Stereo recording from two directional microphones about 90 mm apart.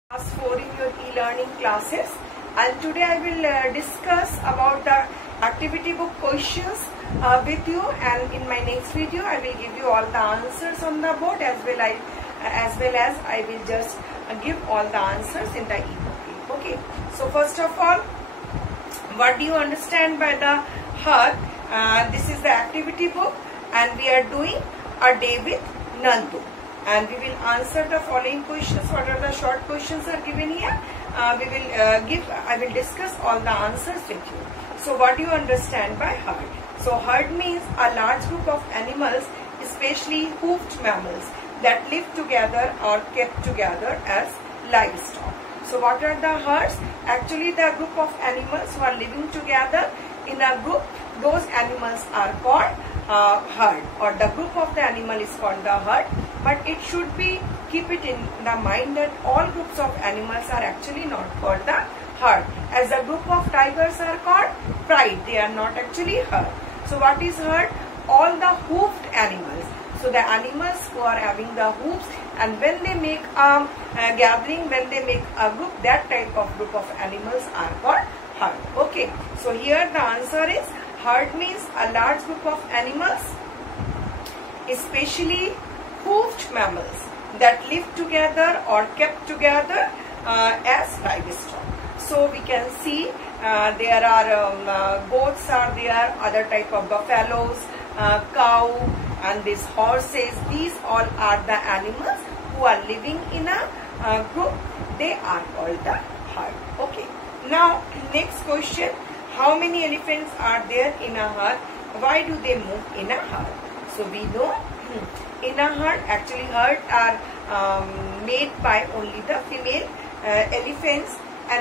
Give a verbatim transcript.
Class four in your e-learning classes, and today I will uh, discuss about the activity book questions uh, with you, and in my next video I will give you all the answers on the board as well I, as well as I will just uh, give all the answers in the e-book. Okay, so first of all, what do you understand by the heart? Uh, this is the activity book and we are doing a day with Nandu. And we will answer the following questions. What are the short questions are given here? Uh, we will uh, give, I will discuss all the answers with you. So what do you understand by herd? So herd means a large group of animals, especially hoofed mammals, that live together or kept together as livestock. So what are the herds? Actually the group of animals who are living together in a group, those animals are called uh, herd, or the group of the animal is called the herd. But it should be, keep it in the mind that all groups of animals are actually not called the herd. As a group of tigers are called pride, they are not actually herd. So what is herd? All the hoofed animals. So the animals who are having the hoofs, and when they make a, a gathering, when they make a group, that type of group of animals are called herd. Okay, so here the answer is herd means a large group of animals, especially hoofed mammals, that live together or kept together uh, as livestock. So we can see uh, there are um, uh, goats are there, other type of buffaloes, uh, cow, and these horses. These all are the animals who are living in a uh, group. They are called the herd. Okay. Now next question: how many elephants are there in a herd? Why do they move in a herd? So we know. In a herd, actually herd are um, made by only the female uh, elephants, and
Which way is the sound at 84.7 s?
20° left (ahead or behind).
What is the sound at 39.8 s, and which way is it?
Speech, 20° left (ahead or behind).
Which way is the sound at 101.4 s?
20° left (ahead or behind).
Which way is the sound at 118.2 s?
15° left (ahead or behind).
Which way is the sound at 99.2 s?
20° left (ahead or behind).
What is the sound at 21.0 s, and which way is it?
A woman's voice, 20° left (ahead or behind).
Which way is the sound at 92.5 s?
15° left (ahead or behind).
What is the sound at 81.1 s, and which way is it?
A woman's voice, 20° left (ahead or behind).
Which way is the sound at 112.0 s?
20° left (ahead or behind).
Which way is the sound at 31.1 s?
20° left (ahead or behind).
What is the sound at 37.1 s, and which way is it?
Speech, 20° left (ahead or behind).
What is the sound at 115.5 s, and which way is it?
A woman's voice, 15° left (ahead or behind).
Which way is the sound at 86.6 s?
20° left (ahead or behind).